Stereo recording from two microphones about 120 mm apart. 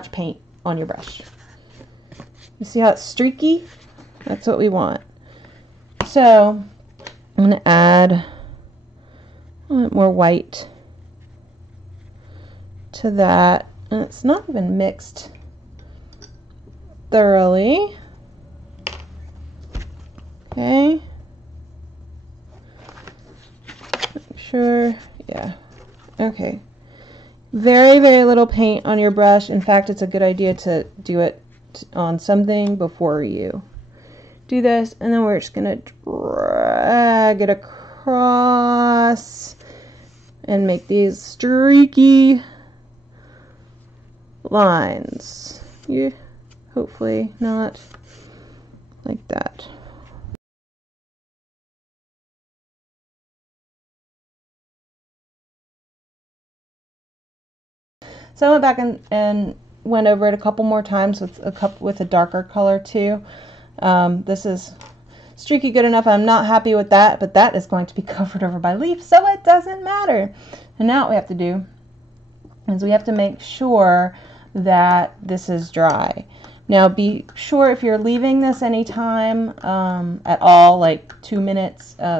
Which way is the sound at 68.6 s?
40° right (ahead or behind).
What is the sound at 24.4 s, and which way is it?
Speech, 35° right (ahead or behind).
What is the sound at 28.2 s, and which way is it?
Speech, 35° right (ahead or behind).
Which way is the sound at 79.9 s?
40° right (ahead or behind).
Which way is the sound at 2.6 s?
30° right (ahead or behind).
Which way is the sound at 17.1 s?
35° right (ahead or behind).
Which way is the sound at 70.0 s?
40° right (ahead or behind).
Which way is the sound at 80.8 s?
45° right (ahead or behind).